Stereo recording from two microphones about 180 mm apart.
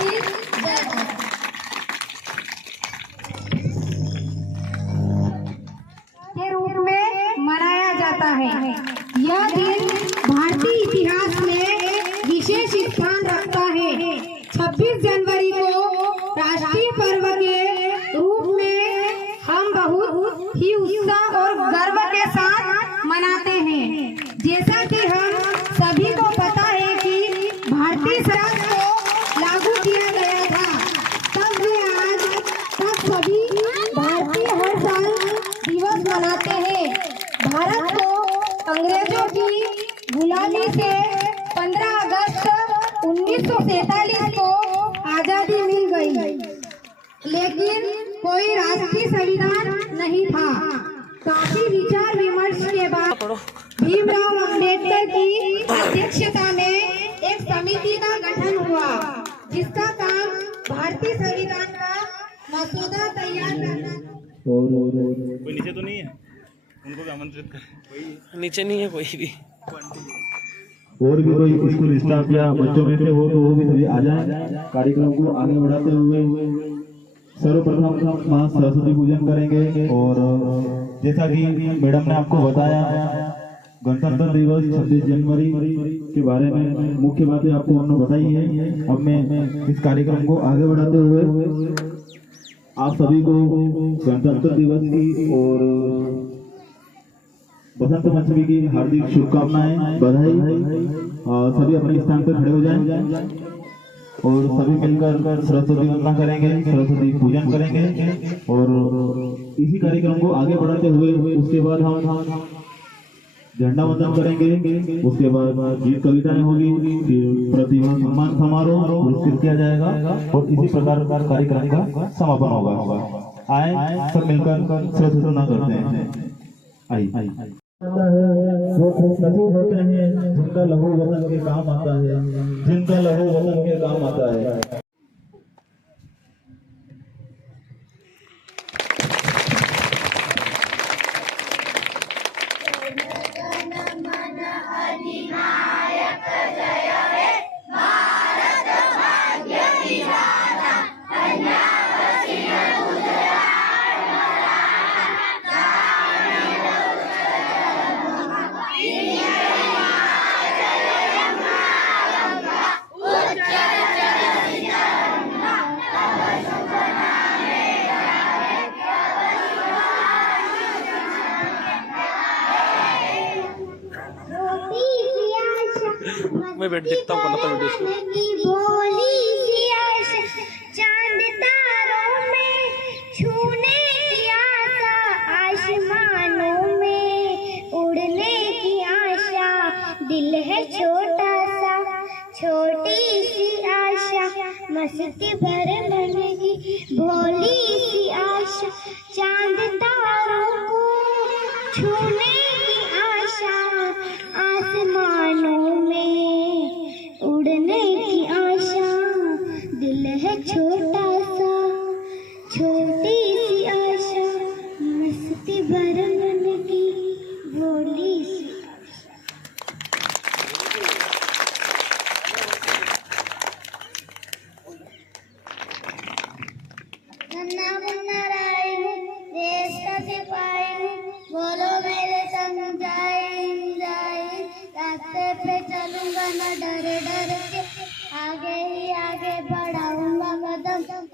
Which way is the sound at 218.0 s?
70° right (ahead or behind).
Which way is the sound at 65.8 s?
90° right.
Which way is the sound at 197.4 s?
90° right.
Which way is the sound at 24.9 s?
35° left (ahead or behind).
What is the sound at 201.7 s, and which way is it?
Music, 90° right.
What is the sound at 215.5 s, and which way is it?
Child singing, 70° right (ahead or behind).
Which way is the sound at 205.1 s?
80° right.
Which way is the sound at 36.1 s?
Centre (ahead or behind).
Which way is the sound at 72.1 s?
10° right (ahead or behind).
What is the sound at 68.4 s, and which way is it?
Speech, 35° right (ahead or behind).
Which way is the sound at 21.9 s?
10° right (ahead or behind).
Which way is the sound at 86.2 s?
35° left (ahead or behind).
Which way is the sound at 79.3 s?
25° left (ahead or behind).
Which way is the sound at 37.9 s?
25° right (ahead or behind).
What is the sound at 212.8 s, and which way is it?
Music, 80° right.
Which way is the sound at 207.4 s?
75° right (ahead or behind).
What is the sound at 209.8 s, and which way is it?
Child singing, 80° right.